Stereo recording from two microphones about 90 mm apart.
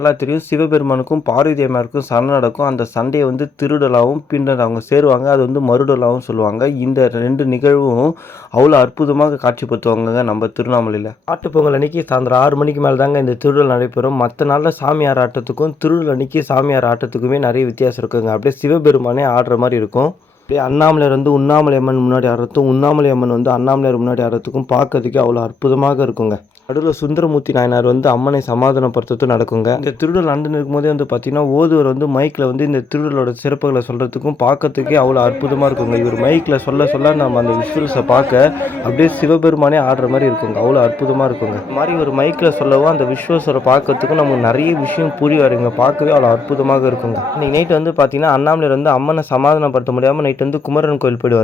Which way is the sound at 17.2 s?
30° left (ahead or behind).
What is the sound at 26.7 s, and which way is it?
A man's voice, 35° left (ahead or behind).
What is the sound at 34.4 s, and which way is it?
Speech, 25° left (ahead or behind).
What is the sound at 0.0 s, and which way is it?
Speech, 30° left (ahead or behind).